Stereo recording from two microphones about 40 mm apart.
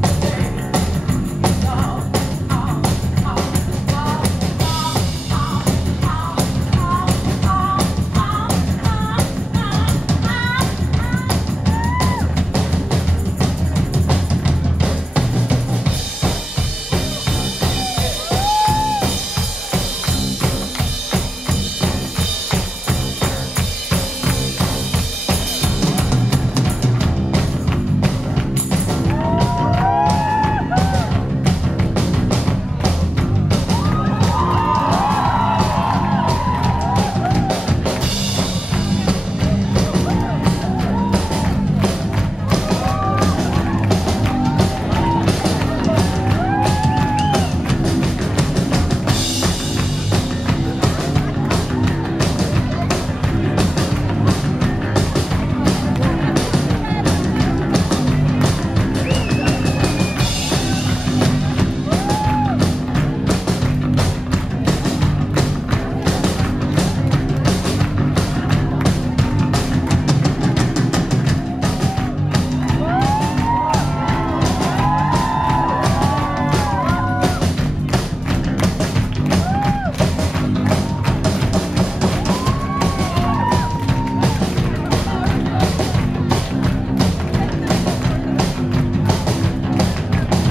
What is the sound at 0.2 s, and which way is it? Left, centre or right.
Music, centre.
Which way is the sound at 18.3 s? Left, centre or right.
Centre.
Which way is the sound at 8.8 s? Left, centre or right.
Right.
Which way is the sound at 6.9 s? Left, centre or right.
Centre.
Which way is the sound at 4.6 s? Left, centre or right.
Centre.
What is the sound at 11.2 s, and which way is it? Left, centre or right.
Music, right.